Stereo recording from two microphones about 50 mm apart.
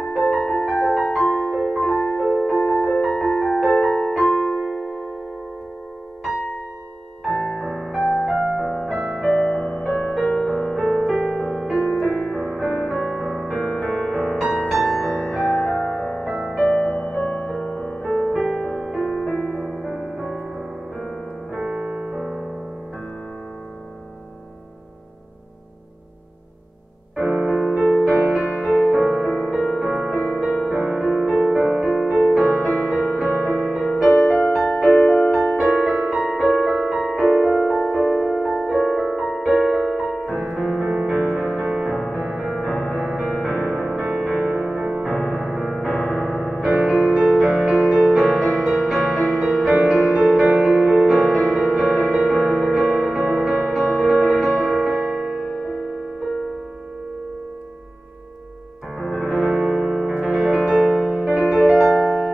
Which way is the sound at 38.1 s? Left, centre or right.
Centre.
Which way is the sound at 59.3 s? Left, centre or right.
Right.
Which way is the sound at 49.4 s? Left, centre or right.
Centre.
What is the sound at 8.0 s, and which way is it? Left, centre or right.
Music, centre.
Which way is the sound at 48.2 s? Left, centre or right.
Centre.